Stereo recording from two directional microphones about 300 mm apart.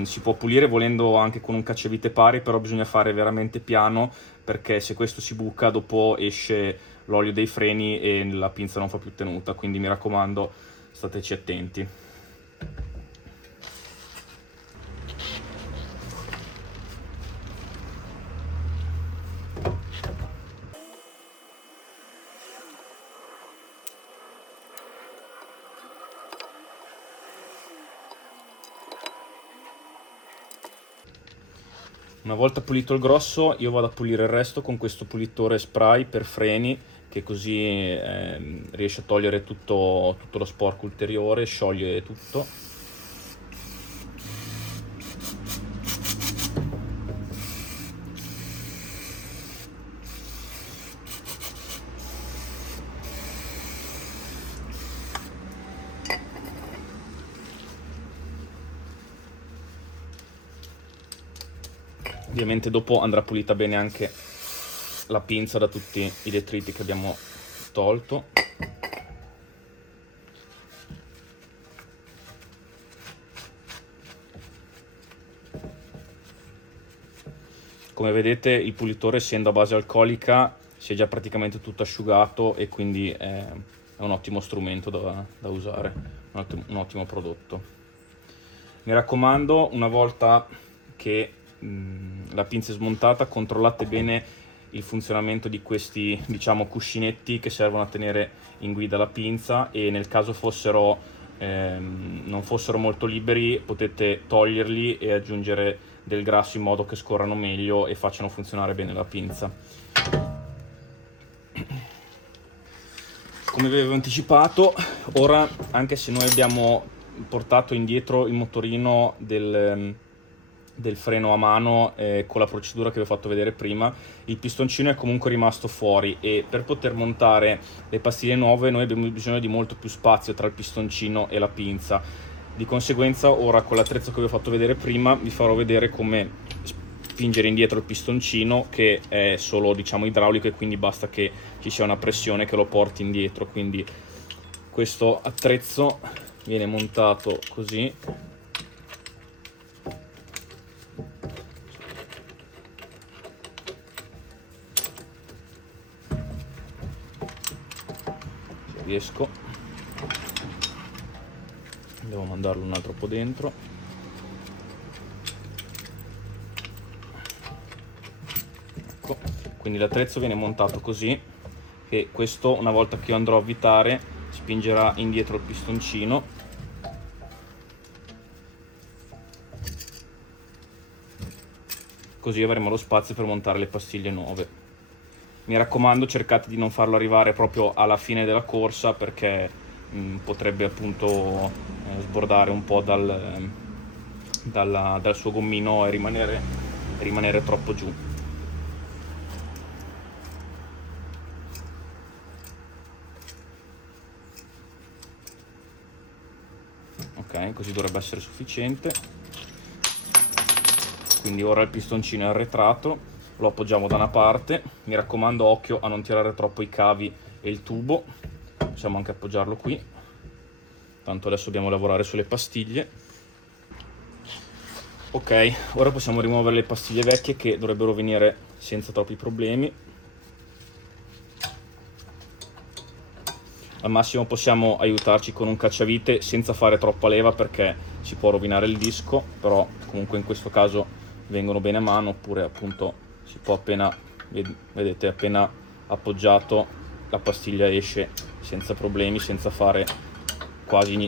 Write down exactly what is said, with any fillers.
Si può pulire volendo anche con un cacciavite pari, però bisogna fare veramente piano, perché se questo si buca dopo esce l'olio dei freni e la pinza non fa più tenuta, quindi mi raccomando, stateci attenti. Una volta pulito il grosso, io vado a pulire il resto con questo pulitore spray per freni, che così eh, riesce a togliere tutto, tutto lo sporco ulteriore, scioglie tutto. Ovviamente dopo andrà pulita bene anche la pinza da tutti i detriti che abbiamo tolto. Come vedete il pulitore, essendo a base alcolica, si è già praticamente tutto asciugato e quindi è un ottimo strumento da, da usare, un ottimo, un ottimo prodotto. Mi raccomando, una volta che la pinza è smontata, controllate bene il funzionamento di questi, diciamo, cuscinetti che servono a tenere in guida la pinza, e nel caso fossero ehm, non fossero molto liberi potete toglierli e aggiungere del grasso in modo che scorrano meglio e facciano funzionare bene la pinza. Come vi avevo anticipato, ora, anche se noi abbiamo portato indietro il motorino del del freno a mano eh, con la procedura che vi ho fatto vedere prima, il pistoncino è comunque rimasto fuori, e per poter montare le pastiglie nuove noi abbiamo bisogno di molto più spazio tra il pistoncino e la pinza. Di conseguenza ora, con l'attrezzo che vi ho fatto vedere prima, vi farò vedere come spingere indietro il pistoncino, che è solo, diciamo, idraulico, e quindi basta che ci sia una pressione che lo porti indietro. Quindi questo attrezzo viene montato così, riesco, devo mandarlo un altro po' dentro. Ecco, quindi l'attrezzo viene montato così, e questo, una volta che io andrò a avvitare, spingerà indietro il pistoncino. Così avremo lo spazio per montare le pastiglie nuove. Mi raccomando, cercate di non farlo arrivare proprio alla fine della corsa, perché mh, potrebbe appunto eh, sbordare un po' dal, eh, dalla, dal suo gommino e rimanere, rimanere troppo giù. Ok, così dovrebbe essere sufficiente. Quindi ora il pistoncino è arretrato, lo appoggiamo da una parte. Mi raccomando, occhio a non tirare troppo i cavi e il tubo. Possiamo anche appoggiarlo qui, tanto adesso dobbiamo lavorare sulle pastiglie. Ok, ora possiamo rimuovere le pastiglie vecchie, che dovrebbero venire senza troppi problemi. Al massimo possiamo aiutarci con un cacciavite senza fare troppa leva, perché si può rovinare il disco, però comunque in questo caso vengono bene a mano, oppure appunto si può, appena, vedete, appena appoggiato la pastiglia esce senza problemi, senza fare quasi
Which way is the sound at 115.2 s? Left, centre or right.
Left.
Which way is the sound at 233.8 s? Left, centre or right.
Left.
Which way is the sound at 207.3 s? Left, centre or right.
Left.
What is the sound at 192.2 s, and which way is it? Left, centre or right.
Speech, left.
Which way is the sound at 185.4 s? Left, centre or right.
Left.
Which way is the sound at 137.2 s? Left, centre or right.
Left.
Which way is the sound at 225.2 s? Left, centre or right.
Left.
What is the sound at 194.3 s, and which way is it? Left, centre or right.
Speech, left.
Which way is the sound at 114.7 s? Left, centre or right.
Centre.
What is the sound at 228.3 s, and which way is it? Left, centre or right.
Speech, centre.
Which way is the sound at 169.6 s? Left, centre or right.
Centre.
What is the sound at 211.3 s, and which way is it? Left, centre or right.
Speech, left.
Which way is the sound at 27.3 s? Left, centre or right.
Centre.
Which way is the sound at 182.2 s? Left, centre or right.
Left.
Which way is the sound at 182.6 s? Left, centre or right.
Left.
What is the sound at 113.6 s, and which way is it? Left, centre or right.
Speech, left.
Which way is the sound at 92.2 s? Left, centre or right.
Left.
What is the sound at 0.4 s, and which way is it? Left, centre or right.
Speech, centre.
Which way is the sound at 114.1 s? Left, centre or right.
Left.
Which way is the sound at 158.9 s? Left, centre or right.
Left.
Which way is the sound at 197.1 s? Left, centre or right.
Left.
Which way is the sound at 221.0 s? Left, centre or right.
Left.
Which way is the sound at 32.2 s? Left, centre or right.
Left.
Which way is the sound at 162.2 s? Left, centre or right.
Left.